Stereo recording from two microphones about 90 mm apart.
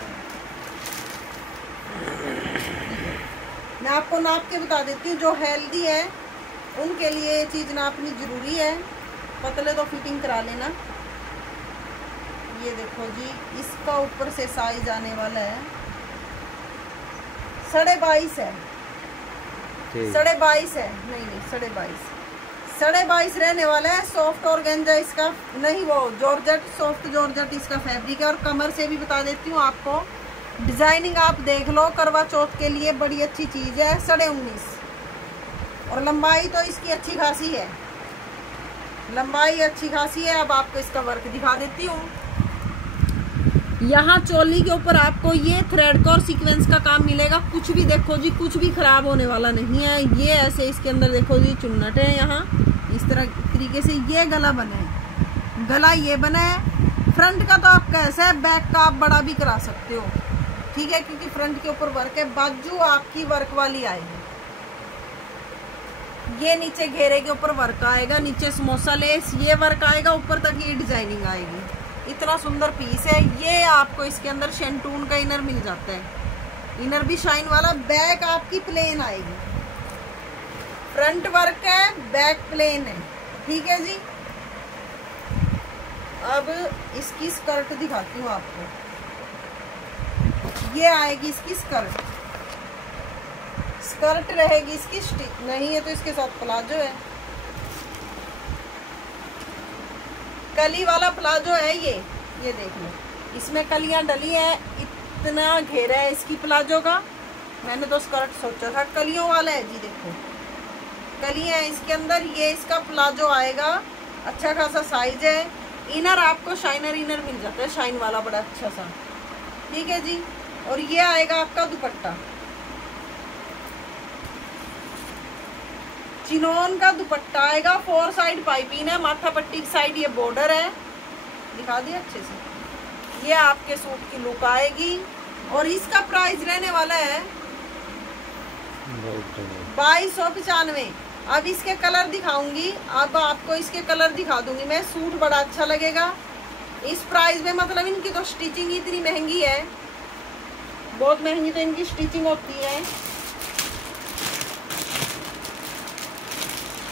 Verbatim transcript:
मैं आपको नाप के बता देती हूँ, जो हेल्दी है उनके लिए ये चीज़ नापनी ज़रूरी है, पतले तो फिटिंग करा लेना। ये देखो जी, इसका ऊपर से साइज आने वाला है साढ़े बाईस है, साढ़े बाईस है, नहीं नहीं साढ़े बाईस साढ़े बाईस रहने वाला है। सॉफ्ट ऑर्गेन्जा इसका, नहीं वो जॉर्जेट, सॉफ्ट जॉर्जेट इसका फैब्रिक है। और कमर से भी बता देती हूँ आपको, डिजाइनिंग आप देख लो, करवा चौथ के लिए बड़ी अच्छी चीज है। साढ़े उन्नीस और लंबाई तो इसकी अच्छी खासी है, लंबाई अच्छी खासी है। अब आपको इसका वर्क दिखा देती हूँ। यहाँ चोली के ऊपर आपको ये थ्रेड का और सीक्वेंस का काम मिलेगा। कुछ भी देखो जी, कुछ भी खराब होने वाला नहीं है। ये ऐसे इसके अंदर देखो जी चुन्नट है, यहाँ इस तरह तरीके से ये गला बना है, गला ये बना है। फ्रंट का तो आप कैसा है, बैक का आप बड़ा भी करा सकते हो, ठीक है, क्योंकि फ्रंट के ऊपर वर्क है। बाजू आपकी वर्क वाली आएगी, ये नीचे घेरे के ऊपर वर्क आएगा, नीचे समोसा लेस ये वर्क आएगा, ऊपर तक ये डिजाइनिंग आएगी। इतना सुंदर पीस है ये। आपको इसके अंदर शेंटून का इनर मिल जाता है, इनर भी शाइन वाला। बैक आपकी प्लेन आएगी, फ्रंट वर्क है, बैक प्लेन है, ठीक है जी। अब इसकी स्कर्ट दिखाती हूँ आपको। ये आएगी इसकी स्कर्ट, स्कर्ट रहेगी इसकी स्टिच, नहीं है तो इसके साथ प्लाजो है, कली वाला प्लाजो है ये। ये देख लो, इसमें कलियां डली है, इतना घेरा है इसकी प्लाजो का। मैंने तो स्कर्ट सोचा था, कलियों वाला है जी। देखो कलियां है इसके अंदर। ये इसका प्लाजो आएगा, अच्छा खासा साइज है। इनर आपको शाइनर इनर मिल जाता है, शाइन वाला बड़ा अच्छा सा, ठीक है जी। और ये आएगा आपका दुपट्टा, चिनोन का दुपट्टा आएगा। फोर साइड पाइपिंग है, माथा पट्टी की साइड ये बॉर्डर है, दिखा दिया अच्छे से। ये आपके सूट की लुक आएगी। और इसका प्राइस रहने वाला है बाईस सौ पचानवे। अब इसके कलर दिखाऊंगी, अब आपको इसके कलर दिखा दूंगी मैं। सूट बड़ा अच्छा लगेगा इस प्राइस में, मतलब इनकी तो स्टिचिंग इतनी महंगी है, बहुत महंगी तो इनकी स्टिचिंग होती है।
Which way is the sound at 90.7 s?
25° left (ahead or behind).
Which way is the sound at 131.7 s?
15° left (ahead or behind).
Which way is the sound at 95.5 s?
20° left (ahead or behind).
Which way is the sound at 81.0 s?
20° left (ahead or behind).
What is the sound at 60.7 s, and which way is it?
Speech, 35° left (ahead or behind).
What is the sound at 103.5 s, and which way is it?
A woman's voice, 35° left (ahead or behind).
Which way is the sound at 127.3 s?
10° left (ahead or behind).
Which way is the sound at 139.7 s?
10° right (ahead or behind).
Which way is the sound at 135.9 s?
5° right (ahead or behind).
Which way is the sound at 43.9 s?
45° left (ahead or behind).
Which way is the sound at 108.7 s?
20° left (ahead or behind).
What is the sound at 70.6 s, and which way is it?
Speech, 55° left (ahead or behind).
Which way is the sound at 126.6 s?
25° left (ahead or behind).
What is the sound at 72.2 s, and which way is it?
Speech, 25° left (ahead or behind).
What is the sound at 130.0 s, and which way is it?
Speech, 15° left (ahead or behind).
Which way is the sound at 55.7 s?
40° left (ahead or behind).